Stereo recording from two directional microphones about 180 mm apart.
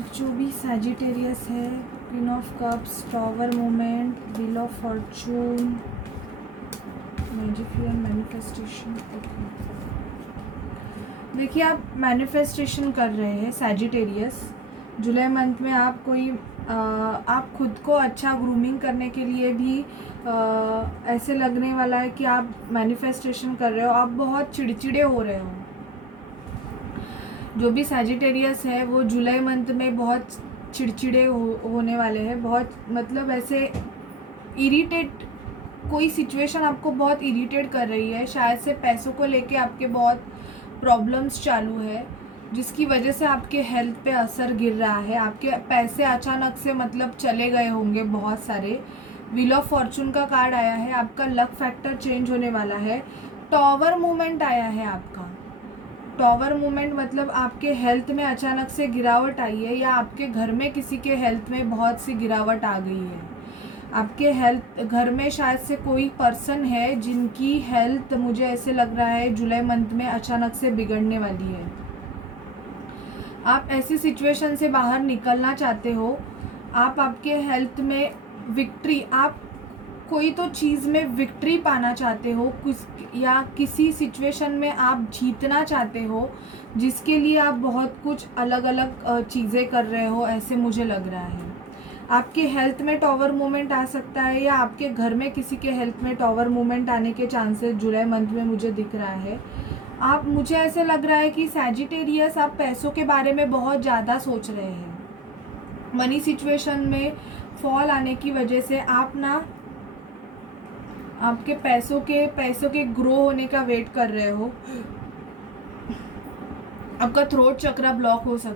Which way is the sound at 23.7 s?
40° left (ahead or behind).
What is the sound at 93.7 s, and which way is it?
A woman's voice, 40° left (ahead or behind).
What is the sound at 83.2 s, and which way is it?
A woman's voice, 40° left (ahead or behind).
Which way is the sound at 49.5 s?
40° left (ahead or behind).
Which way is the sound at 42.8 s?
40° left (ahead or behind).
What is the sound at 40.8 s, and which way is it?
A woman's voice, 40° left (ahead or behind).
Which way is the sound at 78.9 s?
40° left (ahead or behind).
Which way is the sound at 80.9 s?
40° left (ahead or behind).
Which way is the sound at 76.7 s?
45° left (ahead or behind).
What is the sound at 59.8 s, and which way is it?
A woman's voice, 45° left (ahead or behind).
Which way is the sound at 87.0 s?
40° left (ahead or behind).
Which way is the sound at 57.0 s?
40° left (ahead or behind).